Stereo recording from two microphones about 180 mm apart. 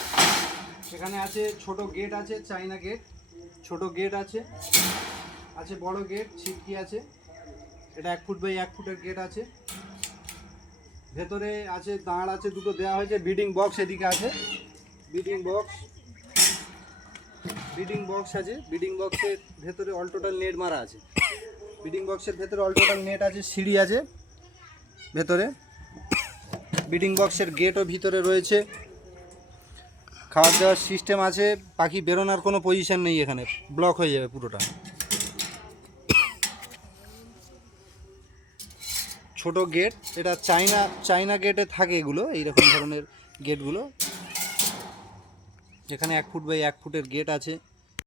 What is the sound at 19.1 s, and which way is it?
Speech, 10° right (ahead or behind).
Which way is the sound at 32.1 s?
35° right (ahead or behind).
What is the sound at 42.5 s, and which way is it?
Speech, 15° right (ahead or behind).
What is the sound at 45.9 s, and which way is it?
Speech, 30° right (ahead or behind).